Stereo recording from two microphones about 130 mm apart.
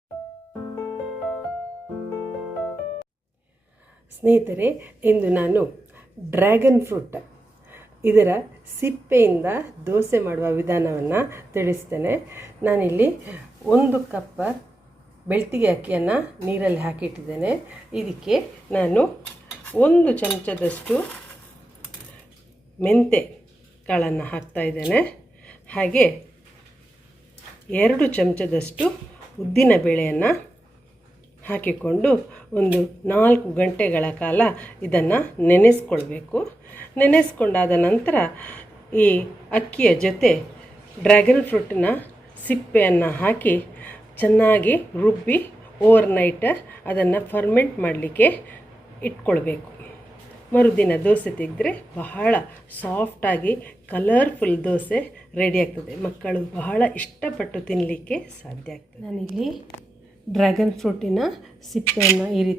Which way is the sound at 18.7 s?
10° left (ahead or behind).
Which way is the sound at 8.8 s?
15° right (ahead or behind).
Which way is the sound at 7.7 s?
15° right (ahead or behind).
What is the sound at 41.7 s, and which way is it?
A woman's voice, 10° left (ahead or behind).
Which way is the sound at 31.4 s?
10° left (ahead or behind).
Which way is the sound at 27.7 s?
10° left (ahead or behind).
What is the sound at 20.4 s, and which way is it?
Speech, 10° left (ahead or behind).